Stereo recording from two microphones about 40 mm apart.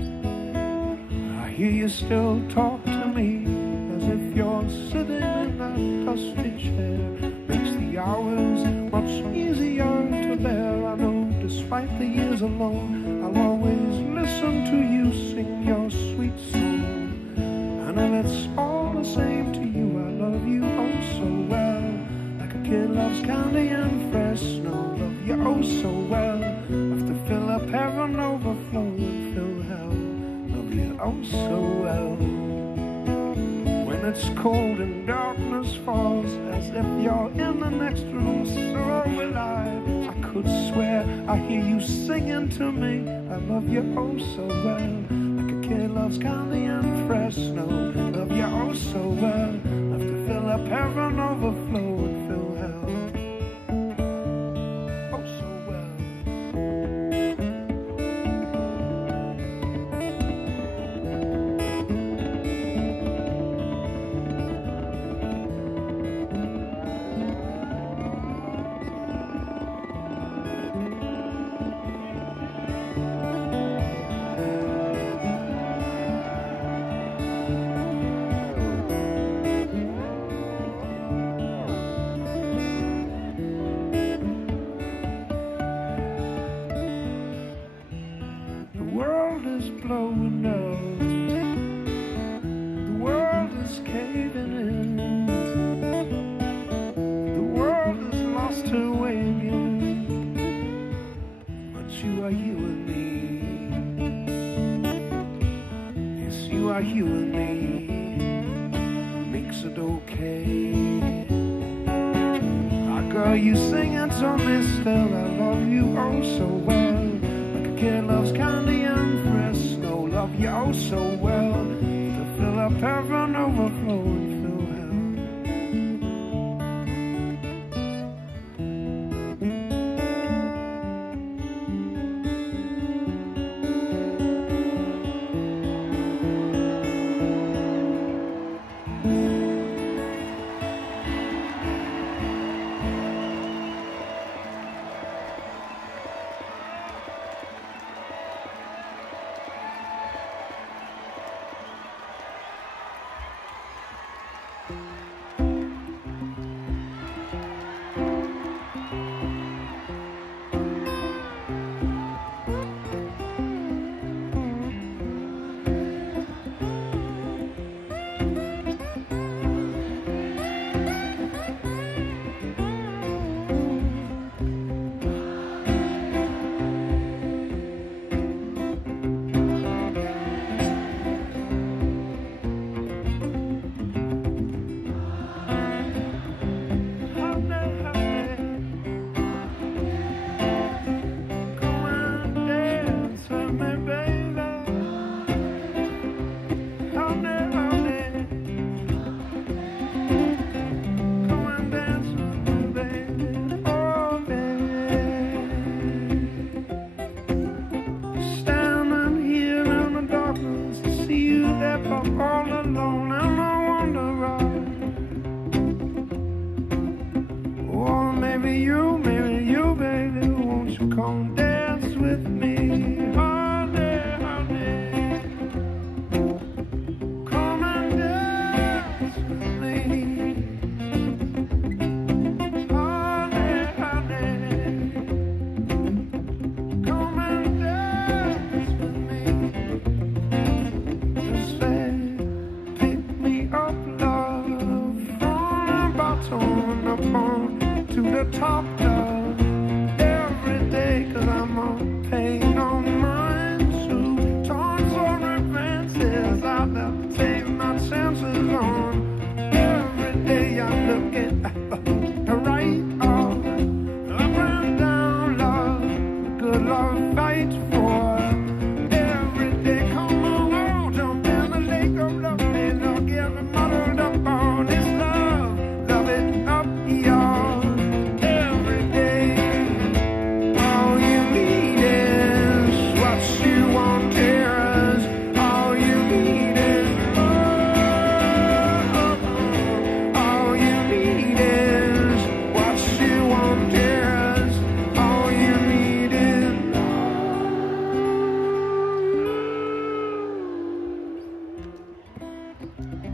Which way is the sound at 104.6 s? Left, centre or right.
Left.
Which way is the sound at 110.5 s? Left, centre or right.
Left.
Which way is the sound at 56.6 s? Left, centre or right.
Left.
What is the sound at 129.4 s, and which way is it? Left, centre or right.
Music, left.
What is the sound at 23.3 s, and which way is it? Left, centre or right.
Music, left.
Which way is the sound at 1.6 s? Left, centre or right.
Left.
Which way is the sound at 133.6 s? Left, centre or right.
Left.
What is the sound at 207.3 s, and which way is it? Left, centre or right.
Music, left.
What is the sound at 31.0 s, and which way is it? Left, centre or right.
Music, left.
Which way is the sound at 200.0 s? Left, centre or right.
Left.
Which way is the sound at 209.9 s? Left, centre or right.
Left.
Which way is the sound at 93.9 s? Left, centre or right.
Left.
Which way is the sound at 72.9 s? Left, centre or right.
Left.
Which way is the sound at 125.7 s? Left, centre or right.
Left.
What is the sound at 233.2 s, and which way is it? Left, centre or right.
Music, left.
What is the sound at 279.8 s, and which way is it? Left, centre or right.
Music, left.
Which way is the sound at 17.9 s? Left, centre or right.
Left.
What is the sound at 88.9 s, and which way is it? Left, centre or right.
Music, left.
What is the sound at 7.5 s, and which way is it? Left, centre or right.
Music, left.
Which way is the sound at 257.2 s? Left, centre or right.
Left.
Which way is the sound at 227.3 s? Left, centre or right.
Left.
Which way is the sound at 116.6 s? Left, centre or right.
Left.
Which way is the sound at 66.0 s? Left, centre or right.
Left.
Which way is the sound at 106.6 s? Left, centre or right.
Left.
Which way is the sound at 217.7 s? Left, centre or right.
Left.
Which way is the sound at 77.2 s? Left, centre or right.
Left.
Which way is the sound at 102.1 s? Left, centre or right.
Left.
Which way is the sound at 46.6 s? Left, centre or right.
Left.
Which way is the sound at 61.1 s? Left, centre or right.
Left.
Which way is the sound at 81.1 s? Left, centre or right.
Left.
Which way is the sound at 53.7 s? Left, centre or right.
Left.